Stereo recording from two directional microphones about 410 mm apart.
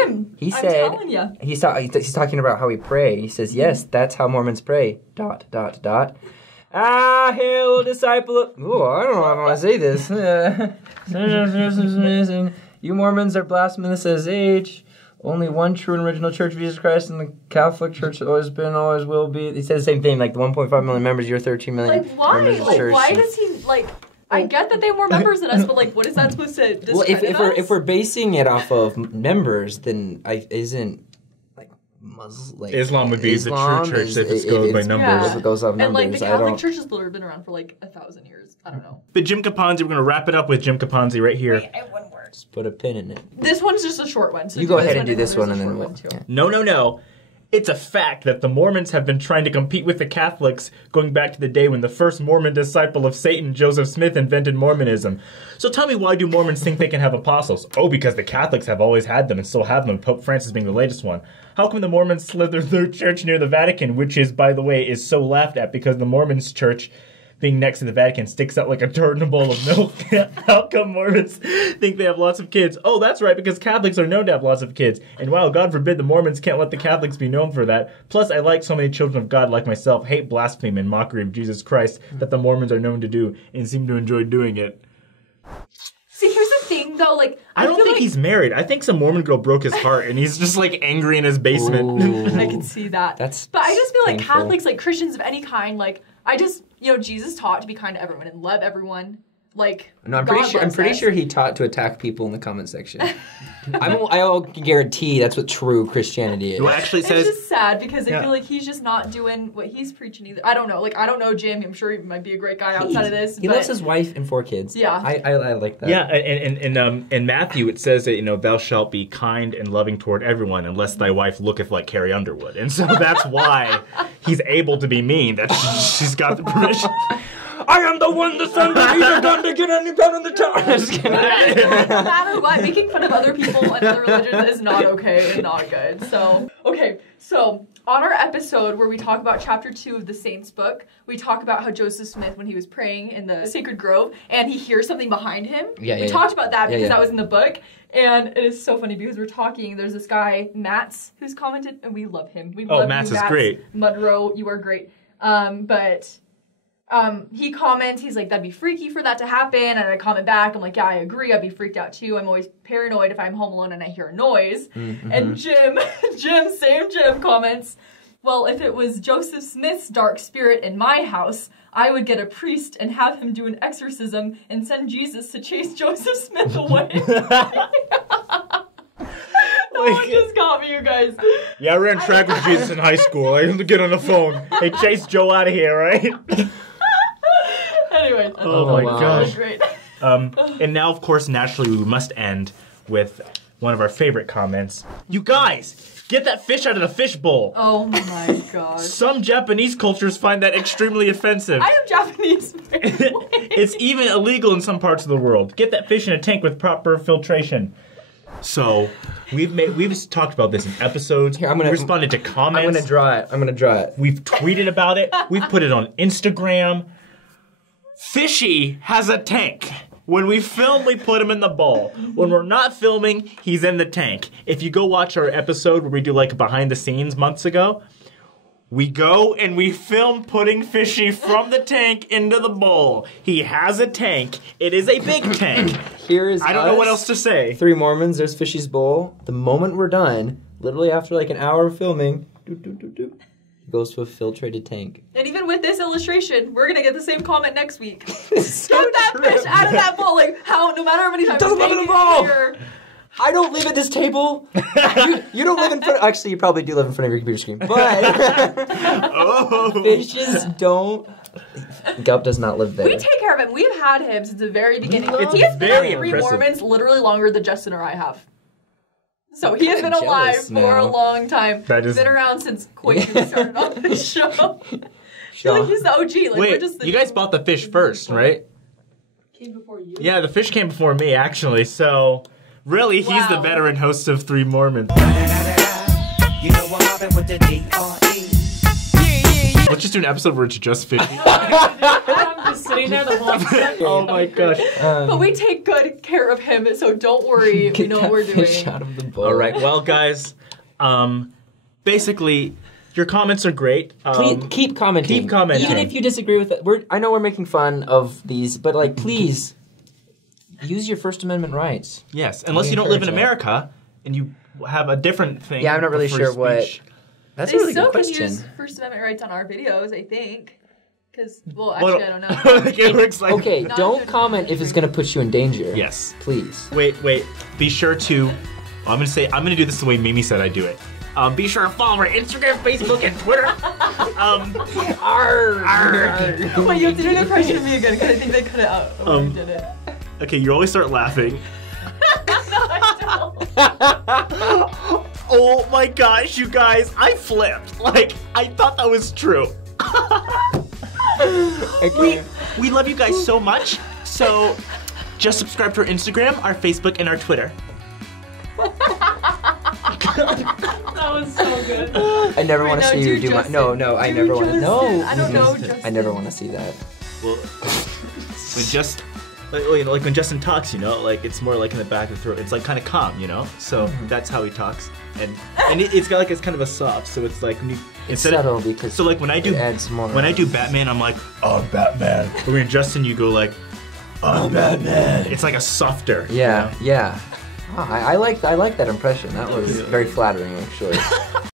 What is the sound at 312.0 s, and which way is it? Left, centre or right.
Speech, right.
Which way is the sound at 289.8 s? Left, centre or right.
Right.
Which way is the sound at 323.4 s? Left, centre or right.
Centre.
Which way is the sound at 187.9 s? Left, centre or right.
Left.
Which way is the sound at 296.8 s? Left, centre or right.
Left.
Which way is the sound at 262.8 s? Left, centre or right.
Left.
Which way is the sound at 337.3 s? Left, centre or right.
Left.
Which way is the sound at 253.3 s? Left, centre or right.
Centre.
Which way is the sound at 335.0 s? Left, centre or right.
Centre.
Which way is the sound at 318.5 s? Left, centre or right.
Left.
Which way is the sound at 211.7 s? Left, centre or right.
Right.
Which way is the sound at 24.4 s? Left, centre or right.
Left.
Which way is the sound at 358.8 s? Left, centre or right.
Left.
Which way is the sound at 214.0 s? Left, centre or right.
Right.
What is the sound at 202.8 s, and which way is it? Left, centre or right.
Speech, right.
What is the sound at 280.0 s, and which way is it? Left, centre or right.
A man's voice, right.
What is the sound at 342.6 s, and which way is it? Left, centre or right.
Music, right.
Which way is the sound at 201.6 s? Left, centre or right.
Left.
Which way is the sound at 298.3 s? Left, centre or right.
Centre.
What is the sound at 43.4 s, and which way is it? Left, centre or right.
Speech, left.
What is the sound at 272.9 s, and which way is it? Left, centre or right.
Speech, centre.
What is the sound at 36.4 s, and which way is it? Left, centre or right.
Speech, left.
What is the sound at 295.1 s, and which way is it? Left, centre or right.
A woman's voice, left.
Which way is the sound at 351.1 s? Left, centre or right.
Centre.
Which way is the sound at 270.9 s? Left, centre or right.
Left.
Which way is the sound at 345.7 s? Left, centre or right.
Right.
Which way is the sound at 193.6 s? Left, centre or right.
Right.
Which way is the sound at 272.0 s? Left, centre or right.
Left.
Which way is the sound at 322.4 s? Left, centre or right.
Right.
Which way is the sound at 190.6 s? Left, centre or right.
Right.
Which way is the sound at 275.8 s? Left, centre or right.
Left.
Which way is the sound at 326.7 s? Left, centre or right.
Right.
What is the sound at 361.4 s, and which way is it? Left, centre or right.
Speech, centre.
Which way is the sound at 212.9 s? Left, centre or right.
Left.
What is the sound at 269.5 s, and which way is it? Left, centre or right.
Speech, centre.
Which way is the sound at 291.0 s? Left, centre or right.
Centre.